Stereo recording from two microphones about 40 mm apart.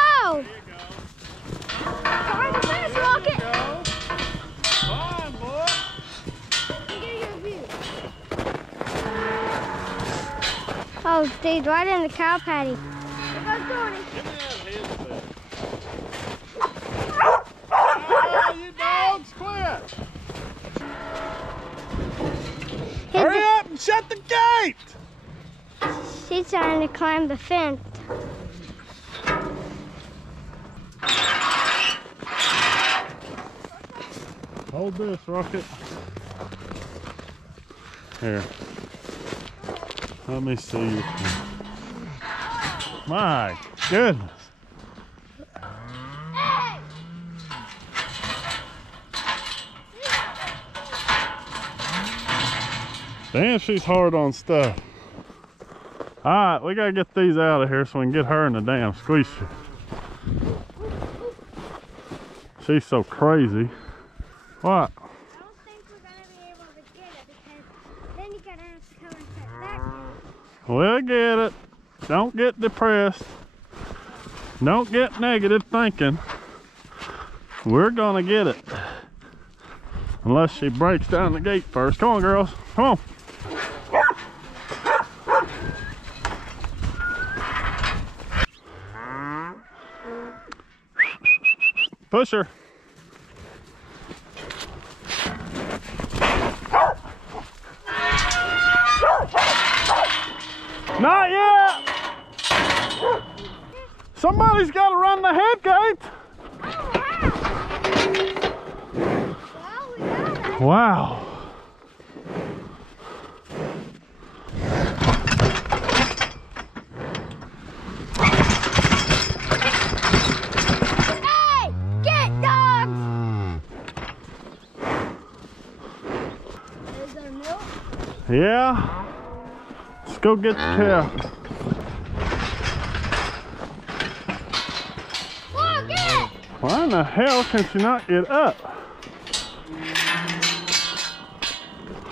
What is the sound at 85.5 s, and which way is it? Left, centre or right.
Dog, left.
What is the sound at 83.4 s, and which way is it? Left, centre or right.
Bow-wow, left.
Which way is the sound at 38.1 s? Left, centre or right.
Centre.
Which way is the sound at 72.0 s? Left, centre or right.
Centre.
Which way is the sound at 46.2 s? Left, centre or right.
Left.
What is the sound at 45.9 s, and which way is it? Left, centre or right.
Cattle, left.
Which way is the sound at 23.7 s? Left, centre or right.
Centre.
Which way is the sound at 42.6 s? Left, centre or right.
Centre.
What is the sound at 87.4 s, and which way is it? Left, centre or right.
Mechanisms, left.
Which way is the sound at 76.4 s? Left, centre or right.
Centre.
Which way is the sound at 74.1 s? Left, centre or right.
Centre.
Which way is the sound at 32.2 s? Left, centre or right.
Centre.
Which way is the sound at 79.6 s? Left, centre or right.
Centre.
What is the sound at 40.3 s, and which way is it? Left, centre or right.
Speech, centre.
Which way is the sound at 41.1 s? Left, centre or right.
Centre.